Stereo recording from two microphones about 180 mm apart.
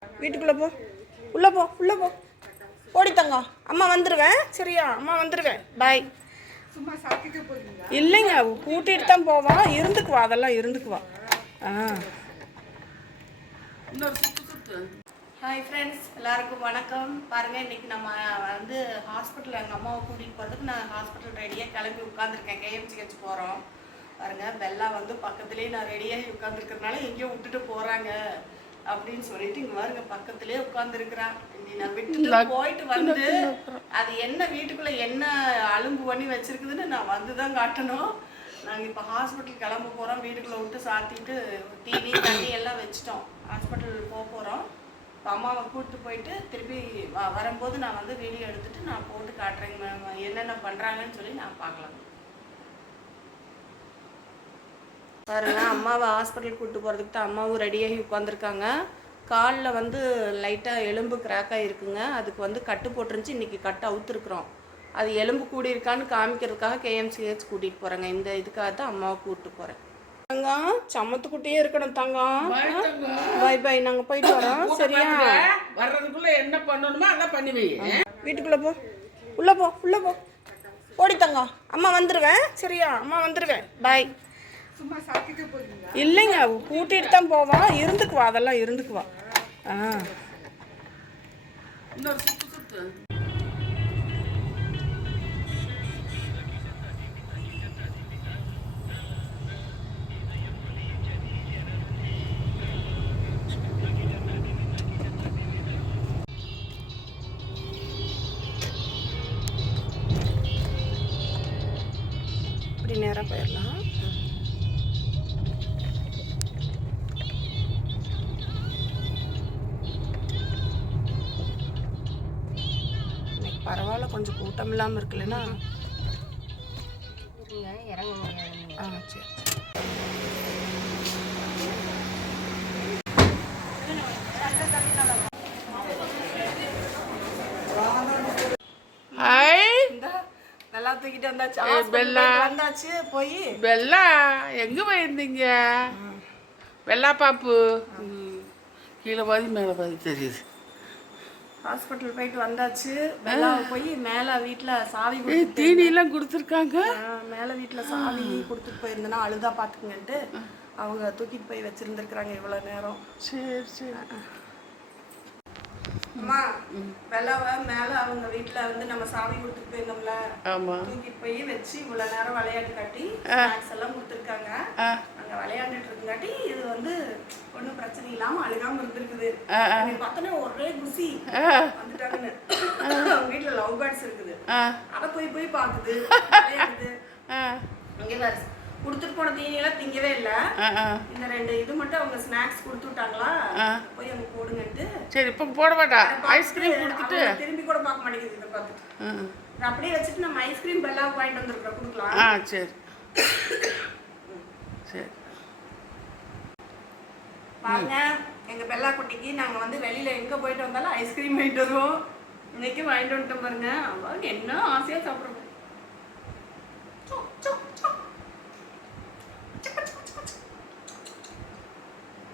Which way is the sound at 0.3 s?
10° left (ahead or behind).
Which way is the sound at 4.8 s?
Centre (ahead or behind).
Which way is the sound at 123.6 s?
5° left (ahead or behind).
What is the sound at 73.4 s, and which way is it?
A woman's voice, 15° left (ahead or behind).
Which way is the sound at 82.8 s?
Centre (ahead or behind).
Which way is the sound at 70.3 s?
10° left (ahead or behind).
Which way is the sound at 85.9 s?
10° left (ahead or behind).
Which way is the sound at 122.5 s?
40° left (ahead or behind).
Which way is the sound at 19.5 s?
Centre (ahead or behind).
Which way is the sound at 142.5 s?
20° right (ahead or behind).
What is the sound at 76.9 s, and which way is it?
A woman's voice, 60° right (ahead or behind).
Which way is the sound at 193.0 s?
5° right (ahead or behind).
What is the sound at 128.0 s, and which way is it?
Speech, 40° left (ahead or behind).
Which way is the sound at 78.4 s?
10° left (ahead or behind).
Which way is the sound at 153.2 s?
Centre (ahead or behind).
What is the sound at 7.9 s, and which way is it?
A woman's voice, 10° left (ahead or behind).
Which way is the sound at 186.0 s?
Centre (ahead or behind).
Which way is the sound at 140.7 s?
10° right (ahead or behind).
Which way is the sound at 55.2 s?
Centre (ahead or behind).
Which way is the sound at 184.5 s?
5° right (ahead or behind).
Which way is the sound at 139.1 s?
Centre (ahead or behind).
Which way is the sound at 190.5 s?
5° right (ahead or behind).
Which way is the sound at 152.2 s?
15° right (ahead or behind).